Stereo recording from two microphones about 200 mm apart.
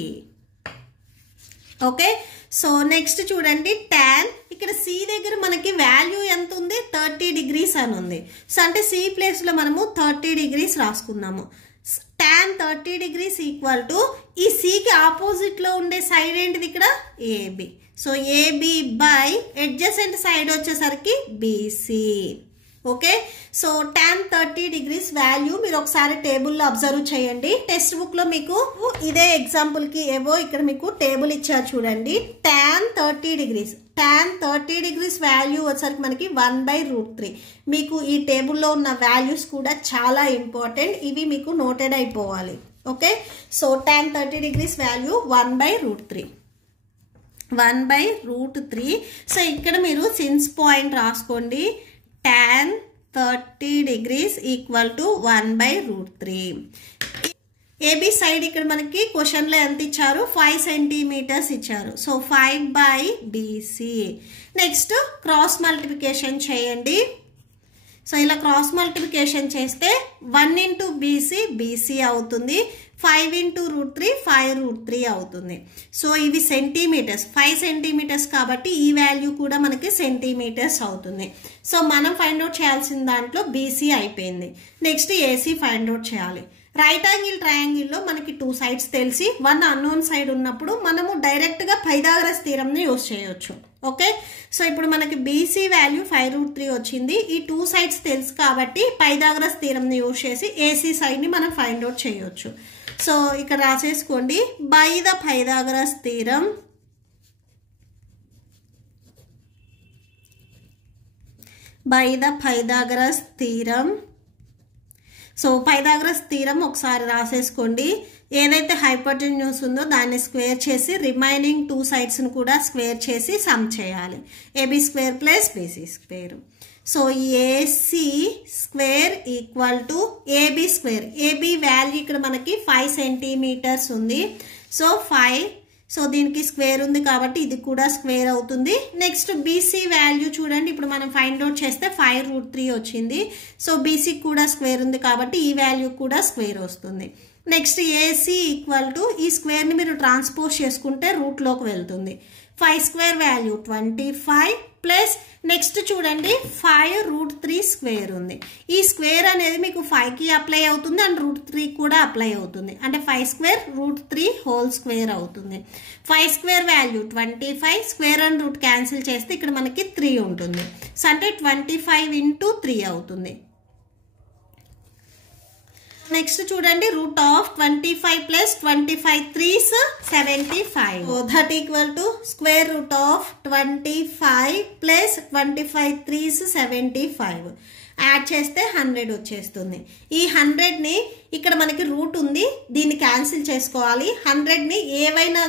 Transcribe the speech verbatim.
Okay so next చూడండి tan ఇక్కడ C దగ్గర మనకి వాల్యూ ఎంత ఉంది thirty డిగ్రీస్ అని ఉంది సో అంటే C ప్లేస్ లో మనము thirty degrees రాసుకుందాము tan thirty degrees equal to ఈ C కి ఆపోజిట్ లో ఉండే సైడ్ ఏంటిది ఇక్కడ A B so A B by adjacent side వచ్చేసరికి B C okay so tan thirty degrees value మీరు ఒకసారి టేబుల్ లో అబ్జర్వ్ చేయండి టెక్స్ట్ బుక్ లో మీకు ఇదే ఎగ్జాంపుల్ కి ఏవో ఇక్కడ మీకు టేబుల్ ఇచ్చారు చూడండి tan thirty degrees tan thirty degrees value వచ్చేసరికి మనకి one by root three మీకు ఈ టేబుల్ లో ఉన్న వాల్యూస్ కూడా చాలా ఇంపార్టెంట్ ఇవి మీకు నోటెడ్ అయిపోవాలి okay so tan thirty degrees value one by root three one by root three so ఇక్కడ మీరు సిన్స్ పాయింట్ రాసుకోండి tan thirty degrees equal to one by root three. A B side ఇక్కడ మనకి question లో ఎంత ఇచ్చారు five centimeters ఇచ్చారు so five by B C next cross multiplication చేయండి సో ఇలా క్రాస్ మల్టిప్లికేషన్ చేస్తే one into B C B C అవుతుంది five into root three five root three అవుతుంది సో ఇవి సెంటీమీటర్స్ five సెంటీమీటర్స్ కాబట్టి ఈ వాల్యూ కూడా మనకి సెంటీమీటర్స్ అవుతుంది సో మనం ఫైండ్ అవుట్ చేయాల్సిన దాంట్లో B C అయిపోయింది next A C find out చేయాలి రైట్ యాంగిల్ ట్రయాంగిల్ లో మనకి టూ సైడ్స్ తెలిసి వన్ అన్నోన్ సైడ్ ఉన్నప్పుడు మనము డైరెక్ట్ గా పైథాగరస్ థీరం ని యూస్ చేయొచ్చు ఓకే సో ఇప్పుడు మనకి B C value five root three వచ్చింది ఈ టూ సైడ్స్ తెలుసు కాబట్టి పైథాగరస్ థీరం ని యూస్ చేసి A C సైడ్ ని మనం ఫైండ్ అవుట్ చేయొచ్చు సో ఇక్కడ రాసేసుకోండి by the Pythagoras theorem by the Pythagoras theorem so Pythagoras theorem ఒకసారి రాసేసుకోండి ఏదైతే హైపోటెన్యూస్ ఉందో దాన్ని స్క్వేర్ చేసి రిమైనింగ్ టూ సైడ్స్ ను కూడా స్క్వేర్ చేసి సమ్ చేయాలి AB square plus BC square so AC square equal to AB square AB value ఇక్కడ మనకి five సెంటీమీటర్స్ ఉంది సో five సో దీనికి స్క్వేర్ ఉంది కాబట్టి ఇది కూడా స్క్వేర్ అవుతుంది నెక్స్ట్ బీసీ వాల్యూ చూడండి ఇప్పుడు మనం ఫైండ్ అవుట్ చేస్తే five root three వచ్చింది సో బీసీ కూడా స్క్వేర్ ఉంది కాబట్టి ఈ వాల్యూ కూడా స్క్వేర్ వస్తుంది నెక్స్ట్ ఏసీ ఈక్వల్ టు ఈ స్క్వేర్ ని మీరు ట్రాన్స్పోజ్ చేసుకుంటే రూట్ లోకి వెళ్తుంది five square value twenty-five plus next చూడండి five root three స్క్వేర్ ఉంది ఈ స్క్వేర్ అనేది మీకు five కి అప్లై అవుతుంది అండ్ root three కూడా అప్లై అవుతుంది అంటే five square root three whole square అవుతుంది five square value twenty-five square and root cancel చేస్తే ఇక్కడ మనకి three ఉంటుంది సో అంటే twenty-five into three అవుతుంది నెక్స్ట్ చూడండి root of twenty-five plus twenty-five threes seventy-five so that equal to square root of twenty-five plus twenty-five threes seventy-five add చేస్తే one hundred వచ్చేస్తుంది ఈ one hundred ని ఇక్కడ మనకి రూట్ ఉంది దీన్ని క్యాన్సిల్ చేసుకోవాలి one hundred ని ఏవైనా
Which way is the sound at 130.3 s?
40° left (ahead or behind).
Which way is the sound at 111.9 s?
50° left (ahead or behind).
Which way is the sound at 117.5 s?
50° left (ahead or behind).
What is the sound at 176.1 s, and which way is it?
A woman's voice, 35° left (ahead or behind).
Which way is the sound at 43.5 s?
20° left (ahead or behind).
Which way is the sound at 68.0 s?
45° left (ahead or behind).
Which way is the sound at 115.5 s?
40° left (ahead or behind).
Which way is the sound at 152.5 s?
40° left (ahead or behind).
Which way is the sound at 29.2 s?
15° left (ahead or behind).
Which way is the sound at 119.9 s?
40° left (ahead or behind).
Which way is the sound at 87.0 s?
35° left (ahead or behind).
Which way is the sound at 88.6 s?
35° left (ahead or behind).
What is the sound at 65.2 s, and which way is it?
A woman's voice, 35° left (ahead or behind).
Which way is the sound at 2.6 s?
40° left (ahead or behind).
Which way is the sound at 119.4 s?
55° left (ahead or behind).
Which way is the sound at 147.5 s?
40° left (ahead or behind).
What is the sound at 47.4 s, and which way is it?
A woman's voice, 50° left (ahead or behind).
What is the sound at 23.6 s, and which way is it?
A woman's voice, 35° left (ahead or behind).